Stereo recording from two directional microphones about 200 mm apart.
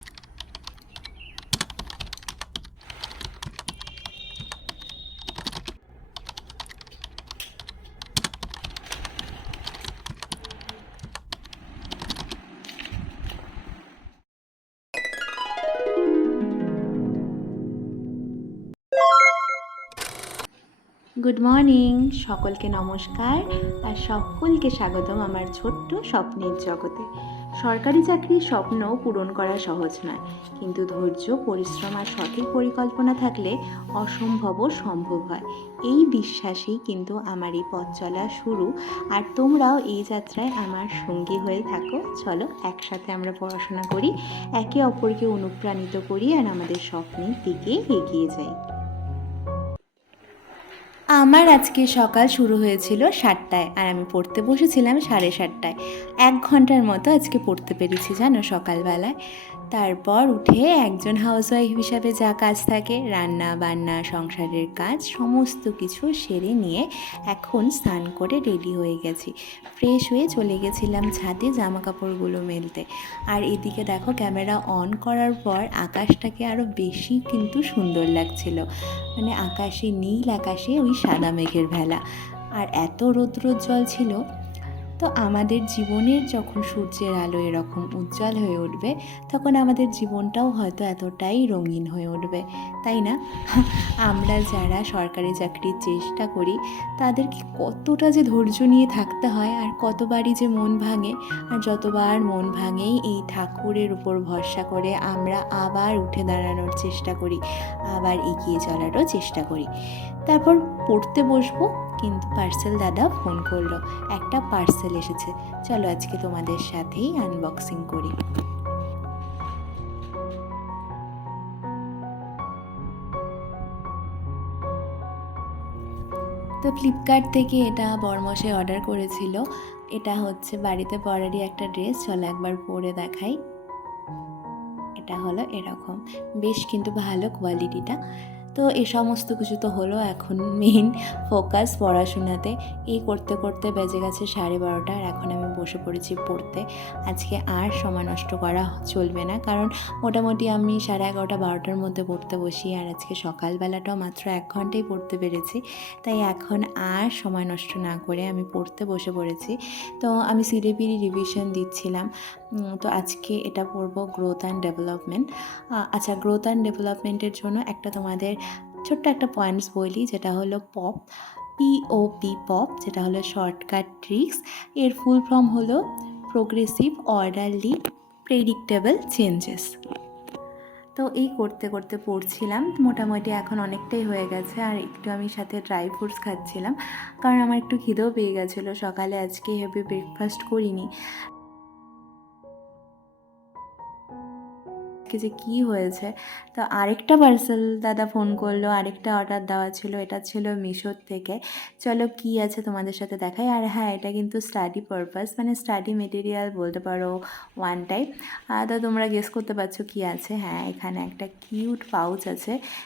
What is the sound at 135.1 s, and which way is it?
Speech, 35° left (ahead or behind).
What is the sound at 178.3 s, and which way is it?
Speech, 50° left (ahead or behind).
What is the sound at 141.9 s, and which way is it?
Speech, 35° left (ahead or behind).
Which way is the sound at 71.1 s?
45° left (ahead or behind).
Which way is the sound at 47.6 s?
25° left (ahead or behind).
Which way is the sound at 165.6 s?
35° left (ahead or behind).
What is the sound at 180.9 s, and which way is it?
Speech, 15° left (ahead or behind).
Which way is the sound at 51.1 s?
45° left (ahead or behind).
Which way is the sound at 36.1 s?
30° left (ahead or behind).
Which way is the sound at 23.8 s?
25° left (ahead or behind).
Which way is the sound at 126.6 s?
40° left (ahead or behind).